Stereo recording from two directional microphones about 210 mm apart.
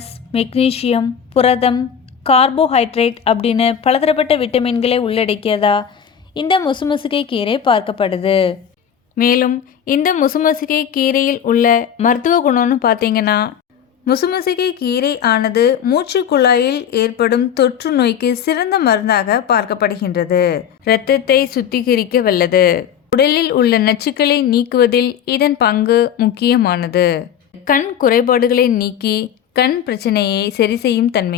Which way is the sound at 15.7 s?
50° left (ahead or behind).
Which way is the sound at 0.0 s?
30° left (ahead or behind).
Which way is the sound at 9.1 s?
45° left (ahead or behind).